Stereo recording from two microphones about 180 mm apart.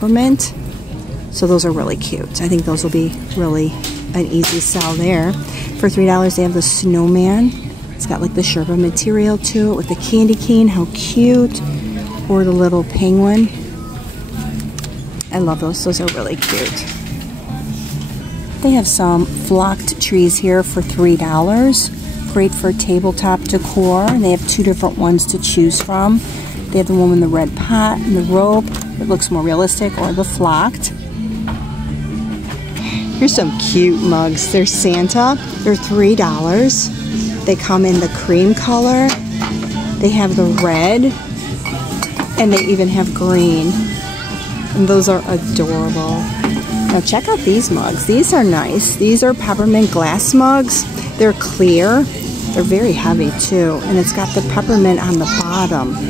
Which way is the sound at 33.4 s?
10° left (ahead or behind).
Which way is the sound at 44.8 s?
10° left (ahead or behind).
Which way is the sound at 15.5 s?
20° left (ahead or behind).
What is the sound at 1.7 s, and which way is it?
Speech, 10° left (ahead or behind).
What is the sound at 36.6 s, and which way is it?
Speech, 30° left (ahead or behind).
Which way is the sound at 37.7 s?
15° left (ahead or behind).